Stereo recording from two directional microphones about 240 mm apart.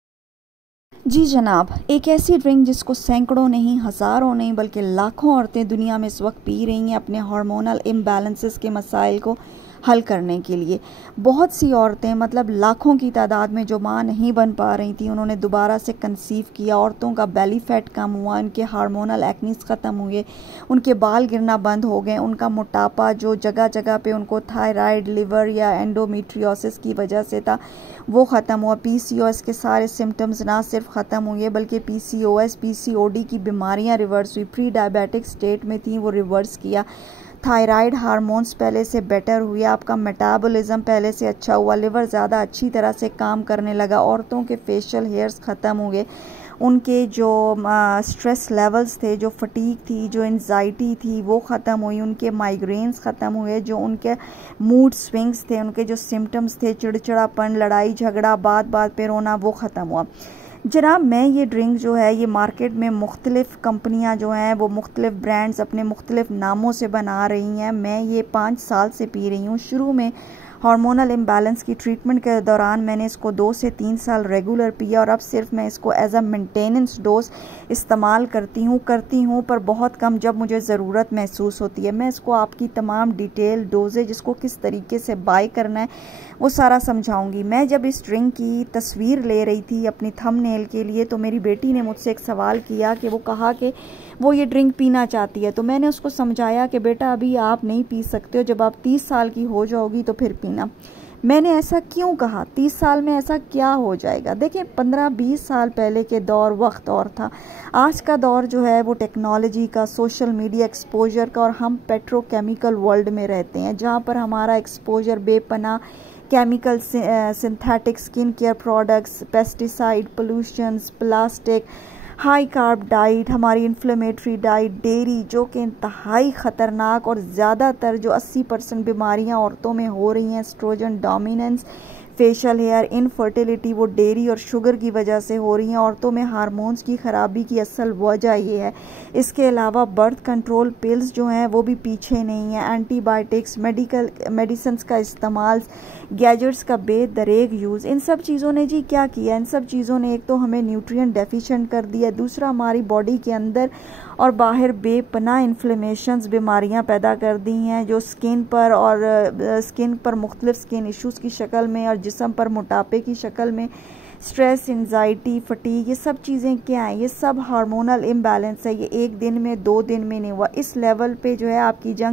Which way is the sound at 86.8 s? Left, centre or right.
Centre.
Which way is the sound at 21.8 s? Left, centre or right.
Centre.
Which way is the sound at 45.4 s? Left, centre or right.
Centre.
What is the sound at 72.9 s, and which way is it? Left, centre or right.
A woman's voice, centre.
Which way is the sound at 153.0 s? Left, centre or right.
Centre.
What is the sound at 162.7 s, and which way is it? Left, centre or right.
Speech, centre.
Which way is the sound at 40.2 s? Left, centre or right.
Centre.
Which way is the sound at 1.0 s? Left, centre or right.
Centre.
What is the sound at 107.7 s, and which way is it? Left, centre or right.
A woman's voice, centre.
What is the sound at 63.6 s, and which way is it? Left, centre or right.
A woman's voice, centre.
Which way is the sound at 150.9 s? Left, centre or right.
Centre.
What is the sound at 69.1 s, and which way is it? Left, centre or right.
A woman's voice, centre.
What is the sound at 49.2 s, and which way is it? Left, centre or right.
Speech, centre.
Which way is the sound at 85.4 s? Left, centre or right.
Centre.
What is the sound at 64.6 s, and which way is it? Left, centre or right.
A woman's voice, centre.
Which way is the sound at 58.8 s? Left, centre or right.
Centre.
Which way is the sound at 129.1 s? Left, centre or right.
Centre.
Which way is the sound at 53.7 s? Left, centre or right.
Centre.